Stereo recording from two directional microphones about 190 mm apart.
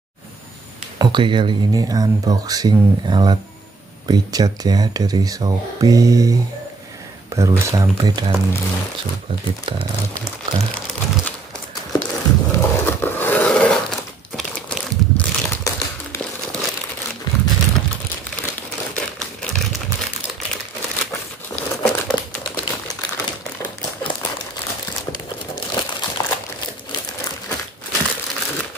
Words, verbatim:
Oke, kali ini unboxing alat pijat ya dari Shopee, baru sampai dan coba kita buka.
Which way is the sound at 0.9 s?
25° right (ahead or behind).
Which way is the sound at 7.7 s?
20° right (ahead or behind).